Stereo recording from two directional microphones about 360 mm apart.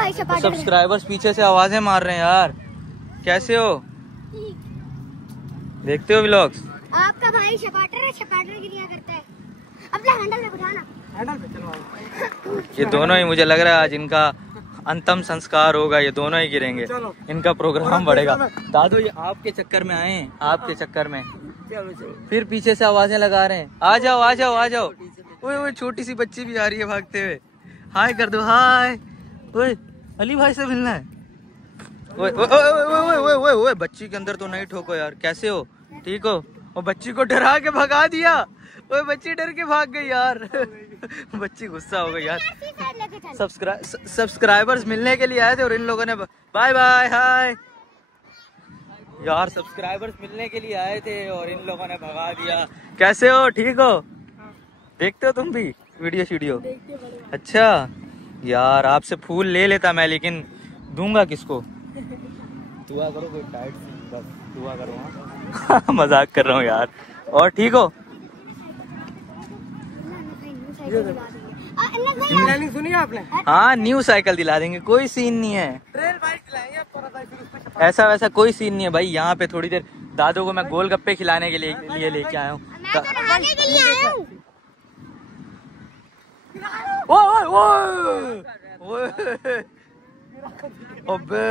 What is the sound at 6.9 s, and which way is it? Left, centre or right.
Speech, right.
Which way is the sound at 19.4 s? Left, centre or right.
Right.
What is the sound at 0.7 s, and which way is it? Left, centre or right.
Speech, centre.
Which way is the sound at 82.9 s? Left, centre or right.
Centre.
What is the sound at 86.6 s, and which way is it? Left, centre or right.
Speech, centre.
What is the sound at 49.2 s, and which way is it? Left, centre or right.
A man's voice, centre.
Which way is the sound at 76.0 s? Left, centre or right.
Left.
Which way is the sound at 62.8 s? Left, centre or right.
Right.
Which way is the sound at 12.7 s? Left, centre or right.
Centre.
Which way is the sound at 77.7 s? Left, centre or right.
Centre.